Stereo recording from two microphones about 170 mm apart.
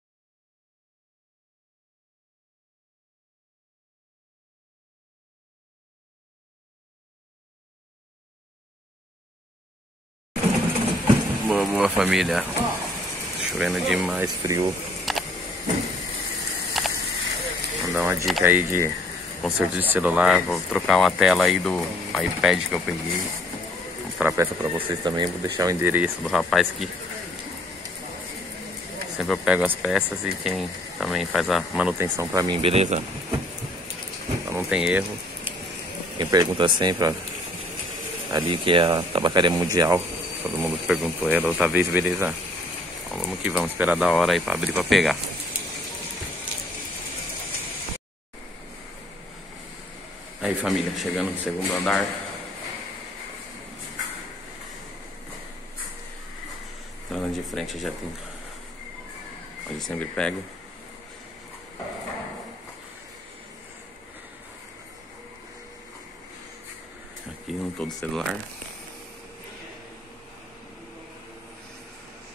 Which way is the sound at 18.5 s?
10° right (ahead or behind).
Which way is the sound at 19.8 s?
10° right (ahead or behind).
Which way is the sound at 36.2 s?
20° right (ahead or behind).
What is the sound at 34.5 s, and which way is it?
Speech, 5° right (ahead or behind).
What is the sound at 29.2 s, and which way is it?
Speech, centre (ahead or behind).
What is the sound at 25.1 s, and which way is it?
Speech, 25° right (ahead or behind).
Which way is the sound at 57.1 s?
Centre (ahead or behind).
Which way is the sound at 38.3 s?
30° right (ahead or behind).